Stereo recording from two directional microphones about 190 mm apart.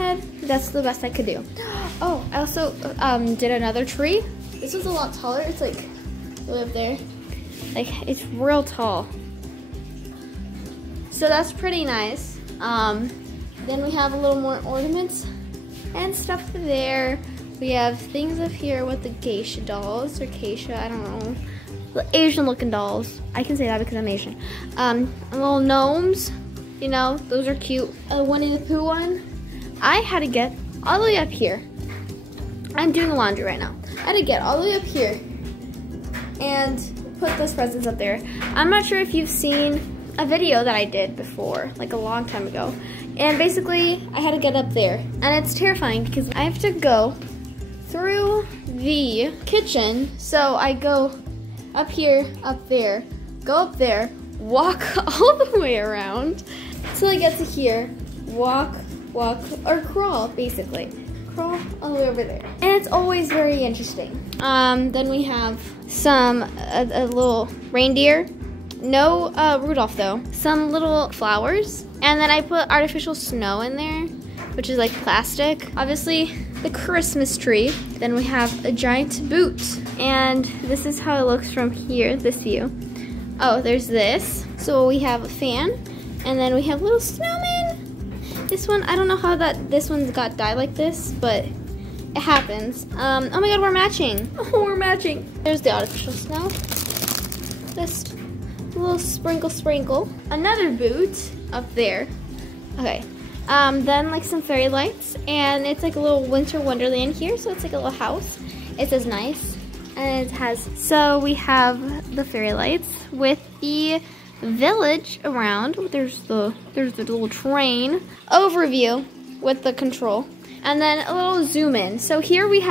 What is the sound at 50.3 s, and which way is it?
A woman's voice, 5° right (ahead or behind).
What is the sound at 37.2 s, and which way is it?
A woman's voice, 15° left (ahead or behind).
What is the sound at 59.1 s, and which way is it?
A woman's voice, 35° left (ahead or behind).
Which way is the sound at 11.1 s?
10° right (ahead or behind).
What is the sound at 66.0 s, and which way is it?
A woman's voice, 5° left (ahead or behind).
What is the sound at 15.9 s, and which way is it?
A woman's voice, 15° right (ahead or behind).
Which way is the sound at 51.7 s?
30° right (ahead or behind).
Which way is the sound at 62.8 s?
10° left (ahead or behind).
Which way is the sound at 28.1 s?
30° right (ahead or behind).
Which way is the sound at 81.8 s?
5° left (ahead or behind).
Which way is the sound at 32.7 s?
5° left (ahead or behind).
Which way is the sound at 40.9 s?
10° left (ahead or behind).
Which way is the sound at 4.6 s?
20° right (ahead or behind).